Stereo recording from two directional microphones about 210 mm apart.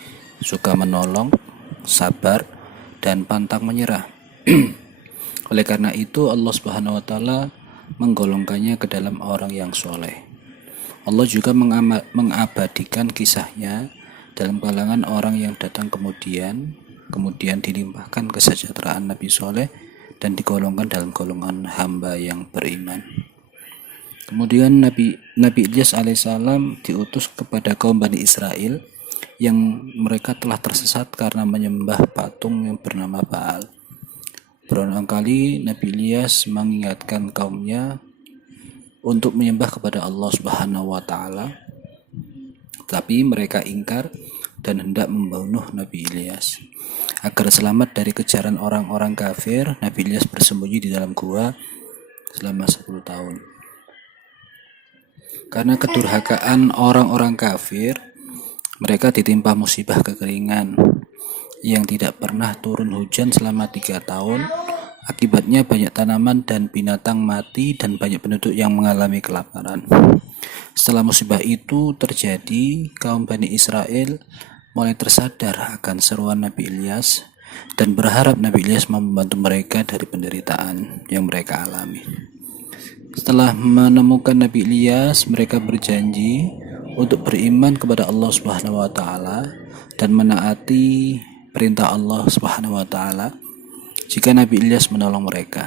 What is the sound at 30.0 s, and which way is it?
Speech, 45° right (ahead or behind).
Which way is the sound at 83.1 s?
45° right (ahead or behind).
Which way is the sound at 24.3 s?
45° right (ahead or behind).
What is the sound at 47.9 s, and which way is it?
Speech, 50° right (ahead or behind).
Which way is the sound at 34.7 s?
45° right (ahead or behind).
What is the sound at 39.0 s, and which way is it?
Speech, 45° right (ahead or behind).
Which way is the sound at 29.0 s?
50° right (ahead or behind).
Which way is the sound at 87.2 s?
45° right (ahead or behind).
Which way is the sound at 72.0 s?
50° right (ahead or behind).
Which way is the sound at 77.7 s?
50° right (ahead or behind).